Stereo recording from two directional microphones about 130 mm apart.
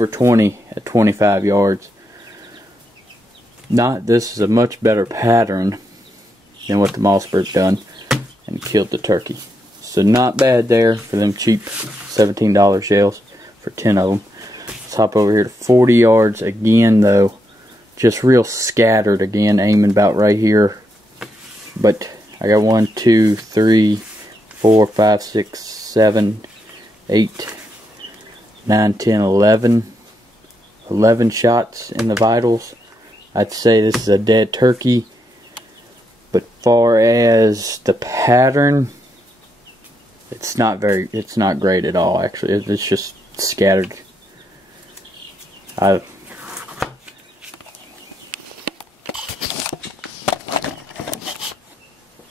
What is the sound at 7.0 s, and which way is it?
Speech, 25° right (ahead or behind).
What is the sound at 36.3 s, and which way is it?
Speech, 25° right (ahead or behind).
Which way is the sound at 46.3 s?
10° right (ahead or behind).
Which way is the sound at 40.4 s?
25° right (ahead or behind).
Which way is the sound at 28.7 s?
25° right (ahead or behind).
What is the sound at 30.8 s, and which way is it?
Speech, 25° right (ahead or behind).